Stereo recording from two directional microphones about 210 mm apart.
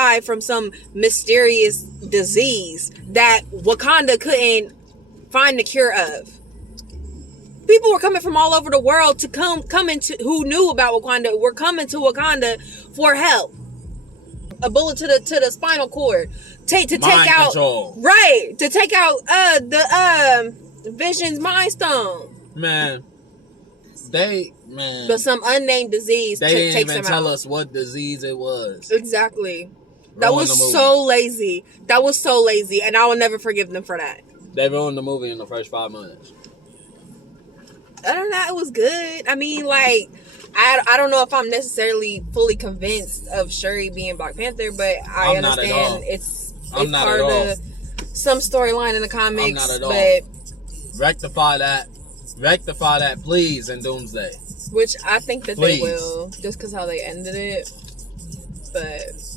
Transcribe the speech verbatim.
die from some mysterious disease that Wakanda couldn't find the cure of. People were coming from all over the world to come, coming to, who knew about Wakanda, were coming to Wakanda for help. A bullet to the to the spinal cord, take to mind take out control. right to take out uh the um Vision's Mind Stone. Man, they man, but some unnamed disease. They t- didn't takes even tell out. us what disease it was. Exactly. That was so lazy. That was so lazy, and I will never forgive them for that. They ruined the movie in the first five minutes. Other than that, it was good. I mean, like, I, I don't know if I'm necessarily fully convinced of Shuri being Black Panther, but I I'm understand it's I'm it's part of some storyline in the comics. I'm not at all. But rectify that, rectify that, please, in Doomsday. Which I think that please. they will, just because how they ended it. But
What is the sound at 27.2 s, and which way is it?
Speech, 20° left (ahead or behind).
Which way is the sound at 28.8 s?
10° right (ahead or behind).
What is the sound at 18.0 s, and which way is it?
Speech, 10° right (ahead or behind).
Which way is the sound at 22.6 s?
15° left (ahead or behind).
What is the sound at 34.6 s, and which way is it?
A man's voice, 25° left (ahead or behind).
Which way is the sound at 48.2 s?
10° right (ahead or behind).